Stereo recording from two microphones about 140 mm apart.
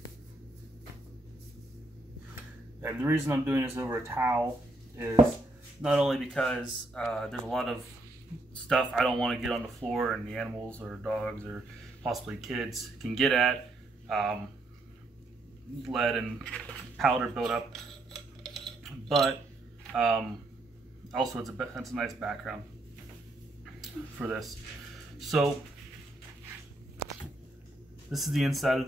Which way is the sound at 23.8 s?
5° right (ahead or behind).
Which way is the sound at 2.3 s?
15° right (ahead or behind).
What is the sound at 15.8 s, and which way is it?
Speech, centre (ahead or behind).